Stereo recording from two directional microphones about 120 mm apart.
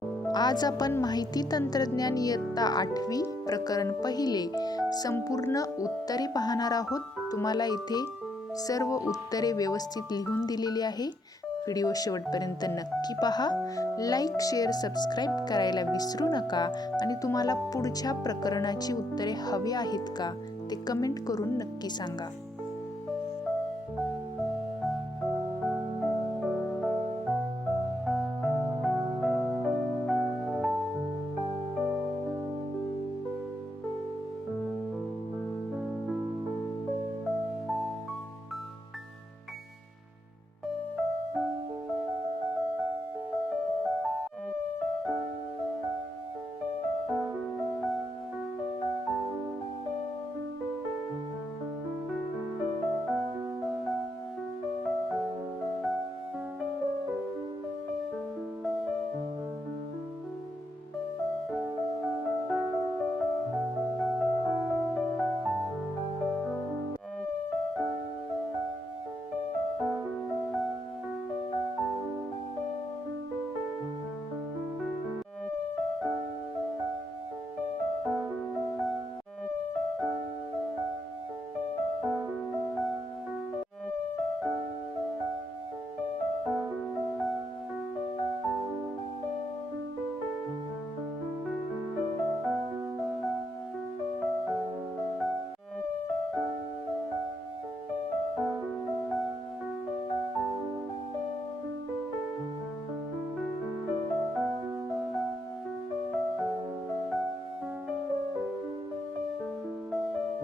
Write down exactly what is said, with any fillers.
आज आपण माहिती तंत्रज्ञान इयत्ता आठवी प्रकरण पहिले संपूर्ण उत्तरे पाहणार आहोत। तुम्हाला इथे सर्व उत्तरे व्यवस्थित लिहून दिलेली आहे। व्हिडिओ शेवटपर्यंत नक्की पहा। लाईक शेअर सबस्क्राईब करायला विसरू नका आणि तुम्हाला पुढच्या प्रकरणाची उत्तरे हवी आहेत का ते कमेंट करून नक्की सांगा।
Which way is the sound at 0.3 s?
35° left (ahead or behind).